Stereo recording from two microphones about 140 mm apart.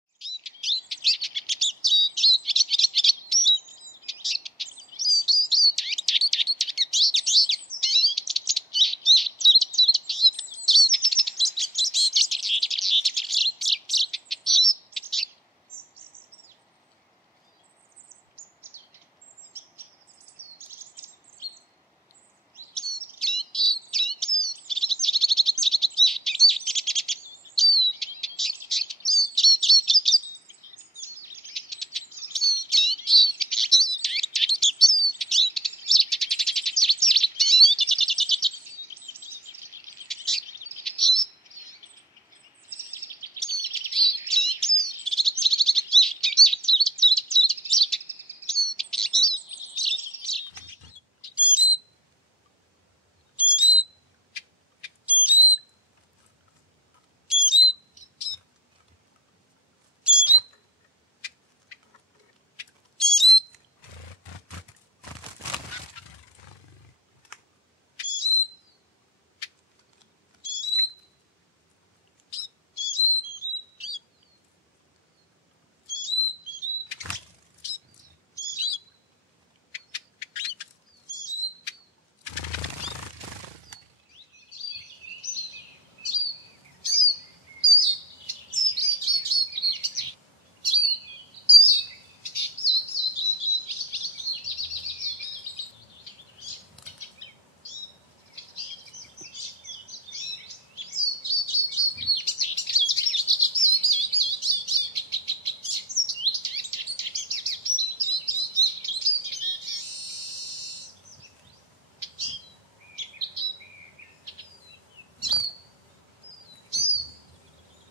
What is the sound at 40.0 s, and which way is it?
Chirp, 5° left (ahead or behind).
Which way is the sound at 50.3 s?
5° left (ahead or behind).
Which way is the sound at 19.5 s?
15° right (ahead or behind).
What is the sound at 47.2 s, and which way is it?
Chirp, 5° left (ahead or behind).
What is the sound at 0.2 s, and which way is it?
Chirp, centre (ahead or behind).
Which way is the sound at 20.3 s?
15° right (ahead or behind).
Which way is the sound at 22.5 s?
15° right (ahead or behind).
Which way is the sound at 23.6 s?
5° left (ahead or behind).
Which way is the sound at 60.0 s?
5° right (ahead or behind).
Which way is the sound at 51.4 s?
10° right (ahead or behind).